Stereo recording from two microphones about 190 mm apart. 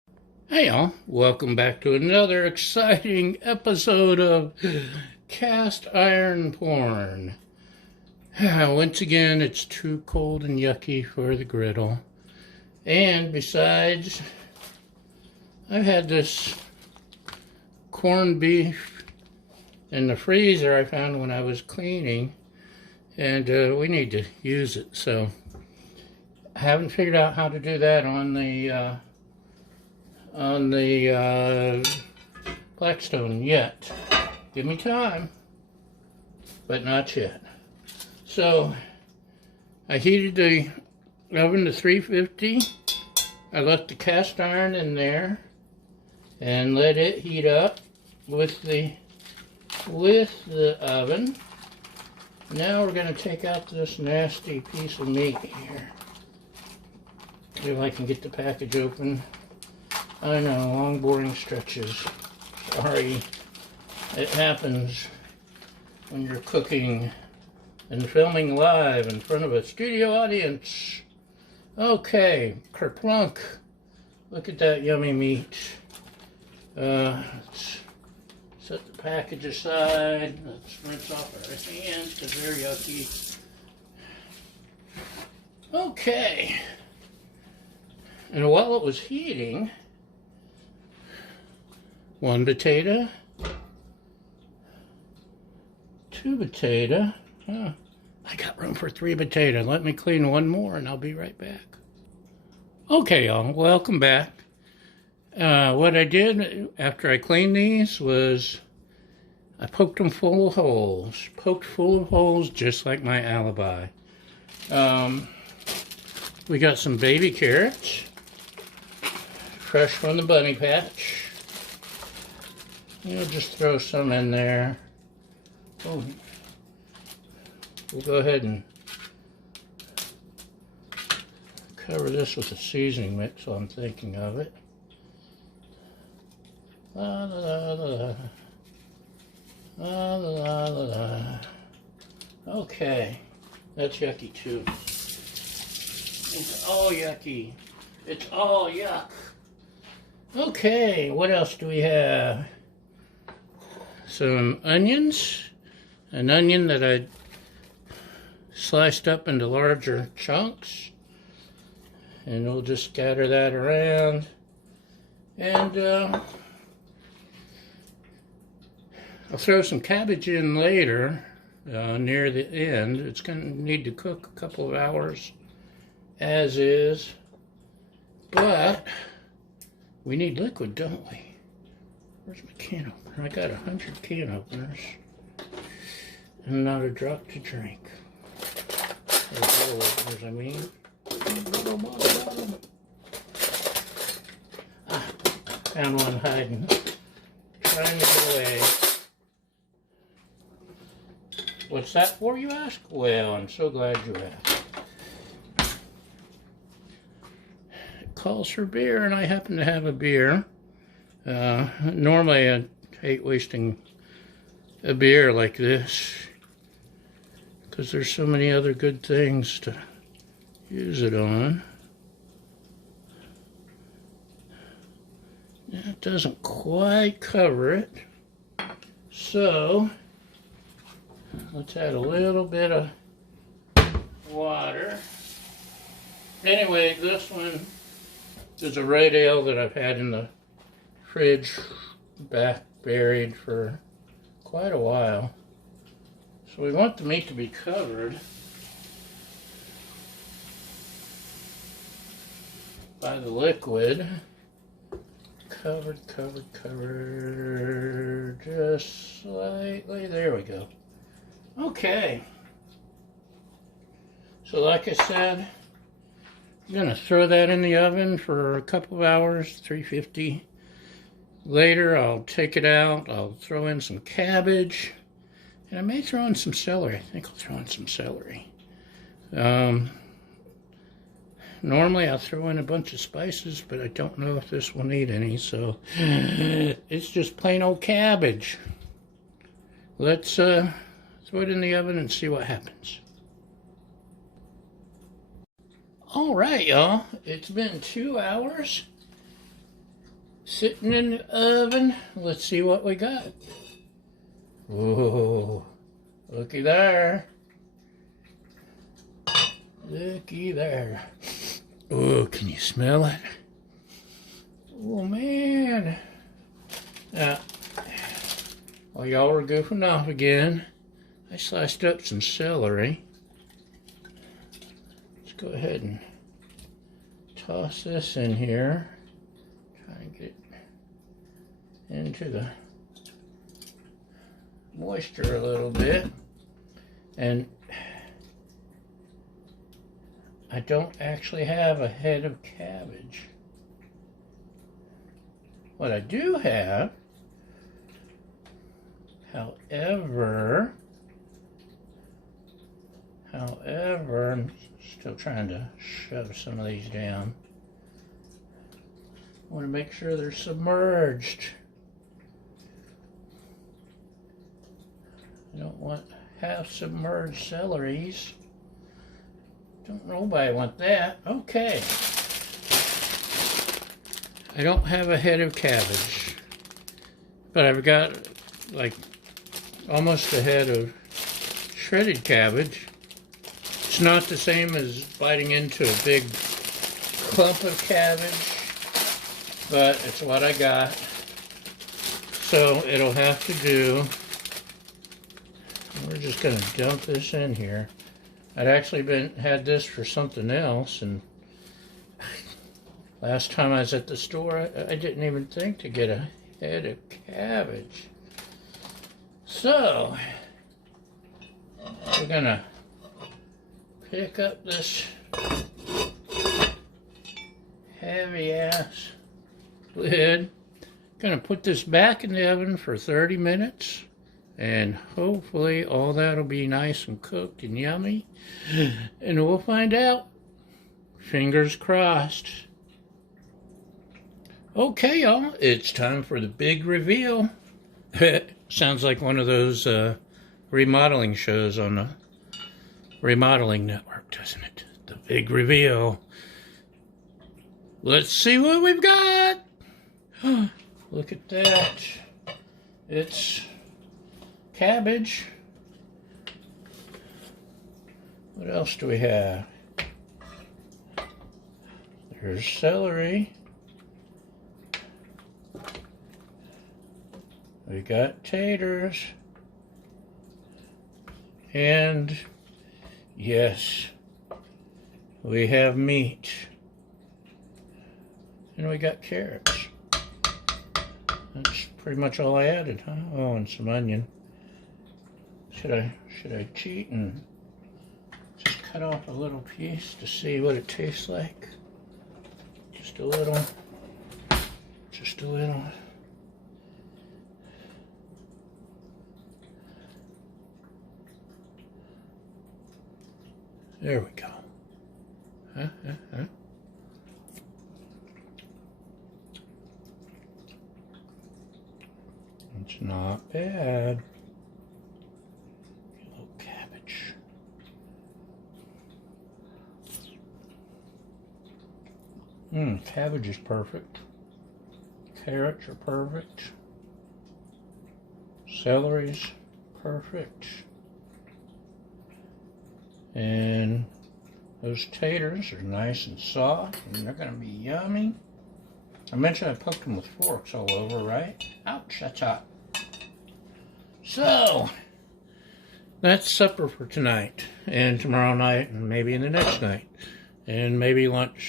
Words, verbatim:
Hey y'all, welcome back to another exciting episode of Cast Iron Porn. Once again, it's too cold and yucky for the griddle. And besides, I've had this corned beef in the freezer I found when I was cleaning, and uh, we need to use it. So I haven't figured out how to do that on the uh, on the uh, Blackstone yet. Give me time, but not yet. So I heated the oven to three fifty. I left the cast iron in there and let it heat up with the with the oven. Now we're going to take out this nasty piece of meat here. If I can get the package open. I know, long boring stretches. Sorry. It happens when you're cooking and filming live in front of a studio audience. Okay, kerplunk. Look at that yummy meat. Uh, let's set the package aside. Let's rinse off our hands because they're yucky. Okay. And while it was heating, one potato, two potato. Huh. I got room for three potato. Let me clean one more and I'll be right back. Okay, y'all, welcome back. Uh, what I did after I cleaned these was I poked them full of holes. Poked full of holes just like my alibi. Um, we got some baby carrots, fresh from the bunny patch. You know, just throw some in there. Oh, we'll go ahead and cover this with a seasoning mix while I'm thinking of it. La la la la la la la la. Okay, that's yucky too. It's all yucky. It's all yuck. Okay, what else do we have? Some onions, an onion that I sliced up into larger chunks, and we'll just scatter that around. And uh, I'll throw some cabbage in later uh, near the end. It's going to need to cook a couple of hours as is, but we need liquid, don't we? Where's my can opener? I got a hundred can openers and not a drop to drink. Or bottle openers, I mean. Bottle, bottle, bottle. Ah, found one hiding. Trying to get away. What's that for, you ask? Well, I'm so glad you asked. It calls for beer, and I happen to have a beer. Uh, normally I hate wasting a beer like this because there's so many other good things to use it on. That doesn't quite cover it, so let's add a little bit of water. Anyway, this one is a red ale that I've had in the fridge back buried for quite a while. So we want the meat to be covered by the liquid. Covered, covered, covered, just slightly. There we go. Okay. So like I said, I'm gonna throw that in the oven for a couple of hours, three fifty. Later, I'll take it out, I'll throw in some cabbage, and I may throw in some celery. I think I'll throw in some celery. Um, normally, I'll throw in a bunch of spices, but I don't know if this will need any, so it's just plain old cabbage. Let's uh, throw it in the oven and see what happens. All right, y'all. It's been two hours sitting in the oven. Let's see what we got. Whoa, looky there. Looky there. Oh, can you smell it? Oh, man. Now, while y'all were goofing off again, I sliced up some celery. Let's go ahead and toss this in here. Try and get it into the moisture a little bit. And I don't actually have a head of cabbage. What I do have, however, however, I'm still trying to shove some of these down. I want to make sure they're submerged. I don't want half submerged celeries. Don't nobody want that. Okay. I don't have a head of cabbage, but I've got like almost a head of shredded cabbage. It's not the same as biting into a big clump of cabbage, but it's what I got. So it'll have to do. We're just going to dump this in here. I'd actually been had this for something else, and last time I was at the store, I, I didn't even think to get a head of cabbage. So, we're going to pick up this heavy-ass lid. Going to put this back in the oven for thirty minutes. And hopefully all that'll be nice and cooked and yummy. And we'll find out. Fingers crossed. Okay, y'all. It's time for the big reveal. Sounds like one of those uh, remodeling shows on the Remodeling Network, doesn't it? The big reveal. Let's see what we've got. Look at that. It's cabbage. What else do we have? There's celery. We got taters. And yes, we have meat. And we got carrots. That's pretty much all I added, huh? Oh, and some onion. Should I should I cheat and just cut off a little piece to see what it tastes like? Just a little. Just a little. There we go. Huh, huh, huh. It's not bad. A little cabbage. Mmm, cabbage is perfect. Carrots are perfect. Celery's perfect. And those taters are nice and soft, and they're going to be yummy. I mentioned I poked them with forks all over, right? Ouch, that's hot. So, that's supper for tonight, and tomorrow night, and maybe in the next night, and maybe lunch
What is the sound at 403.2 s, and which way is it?
Speech, 55° left (ahead or behind).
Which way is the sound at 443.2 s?
60° left (ahead or behind).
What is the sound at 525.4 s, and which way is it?
Speech, 50° left (ahead or behind).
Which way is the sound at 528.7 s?
50° left (ahead or behind).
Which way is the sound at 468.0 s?
55° left (ahead or behind).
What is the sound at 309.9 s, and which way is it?
Speech, 50° left (ahead or behind).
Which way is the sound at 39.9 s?
65° left (ahead or behind).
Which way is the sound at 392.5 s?
60° left (ahead or behind).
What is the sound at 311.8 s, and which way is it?
Speech, 65° left (ahead or behind).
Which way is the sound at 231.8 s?
60° left (ahead or behind).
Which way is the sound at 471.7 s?
60° left (ahead or behind).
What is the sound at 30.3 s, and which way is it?
Speech, 60° left (ahead or behind).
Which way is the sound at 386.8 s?
45° left (ahead or behind).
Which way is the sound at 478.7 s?
60° left (ahead or behind).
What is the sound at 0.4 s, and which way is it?
Speech, 45° left (ahead or behind).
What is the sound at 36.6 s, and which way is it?
Speech, 55° left (ahead or behind).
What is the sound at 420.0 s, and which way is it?
Speech, 65° left (ahead or behind).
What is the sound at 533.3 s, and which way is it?
Speech, 50° left (ahead or behind).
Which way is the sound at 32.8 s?
50° left (ahead or behind).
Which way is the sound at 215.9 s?
60° left (ahead or behind).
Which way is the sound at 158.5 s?
60° left (ahead or behind).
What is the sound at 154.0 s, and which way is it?
Speech, 60° left (ahead or behind).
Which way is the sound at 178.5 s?
60° left (ahead or behind).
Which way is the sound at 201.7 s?
60° left (ahead or behind).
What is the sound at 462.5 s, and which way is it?
Speech, 55° left (ahead or behind).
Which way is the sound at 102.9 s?
40° left (ahead or behind).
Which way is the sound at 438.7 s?
40° left (ahead or behind).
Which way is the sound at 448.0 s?
60° left (ahead or behind).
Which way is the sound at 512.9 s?
50° left (ahead or behind).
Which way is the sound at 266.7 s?
45° left (ahead or behind).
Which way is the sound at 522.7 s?
50° left (ahead or behind).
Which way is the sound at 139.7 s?
45° left (ahead or behind).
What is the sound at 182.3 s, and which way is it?
Speech, 55° left (ahead or behind).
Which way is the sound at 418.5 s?
60° left (ahead or behind).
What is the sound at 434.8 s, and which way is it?
Speech, 50° left (ahead or behind).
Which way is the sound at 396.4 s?
60° left (ahead or behind).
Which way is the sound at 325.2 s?
60° left (ahead or behind).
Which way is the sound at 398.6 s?
60° left (ahead or behind).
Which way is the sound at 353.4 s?
55° left (ahead or behind).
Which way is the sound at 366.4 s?
50° left (ahead or behind).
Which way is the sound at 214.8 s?
65° left (ahead or behind).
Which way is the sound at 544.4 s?
55° left (ahead or behind).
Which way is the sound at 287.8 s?
45° left (ahead or behind).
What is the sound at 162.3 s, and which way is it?
Speech, 60° left (ahead or behind).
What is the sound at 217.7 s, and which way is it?
Speech, 60° left (ahead or behind).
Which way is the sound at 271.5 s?
60° left (ahead or behind).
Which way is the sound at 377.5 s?
55° left (ahead or behind).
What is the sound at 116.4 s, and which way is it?
Speech, 60° left (ahead or behind).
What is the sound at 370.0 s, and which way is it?
Speech, 60° left (ahead or behind).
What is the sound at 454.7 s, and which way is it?
Speech, 55° left (ahead or behind).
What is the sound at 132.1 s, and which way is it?
Speech, 50° left (ahead or behind).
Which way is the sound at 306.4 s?
55° left (ahead or behind).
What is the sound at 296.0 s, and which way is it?
Speech, 40° left (ahead or behind).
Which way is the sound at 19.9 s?
60° left (ahead or behind).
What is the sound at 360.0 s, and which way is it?
Speech, 55° left (ahead or behind).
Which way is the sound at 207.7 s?
50° left (ahead or behind).